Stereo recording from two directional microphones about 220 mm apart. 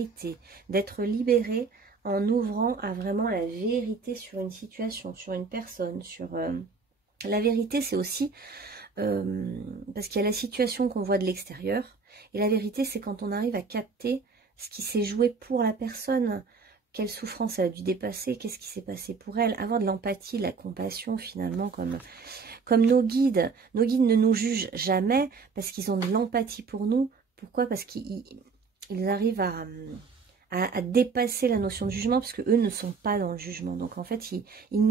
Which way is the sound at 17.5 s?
45° right (ahead or behind).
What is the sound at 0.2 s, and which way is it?
Speech, 45° right (ahead or behind).